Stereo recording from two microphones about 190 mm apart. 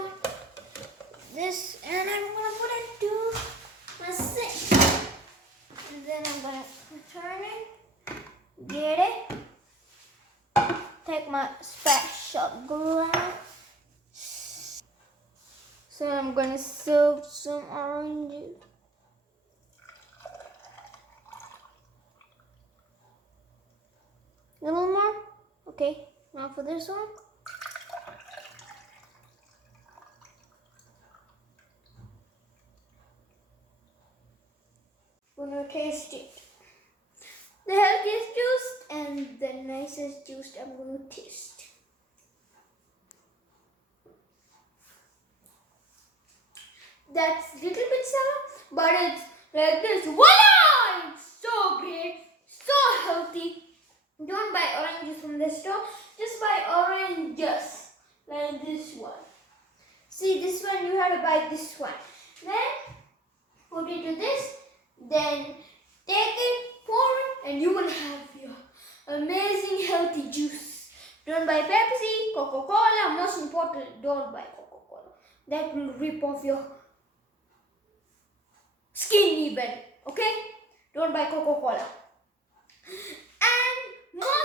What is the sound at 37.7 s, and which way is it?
Child singing, 10° left (ahead or behind).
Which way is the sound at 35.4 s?
15° left (ahead or behind).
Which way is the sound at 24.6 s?
20° right (ahead or behind).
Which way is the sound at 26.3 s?
25° right (ahead or behind).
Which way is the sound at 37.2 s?
10° left (ahead or behind).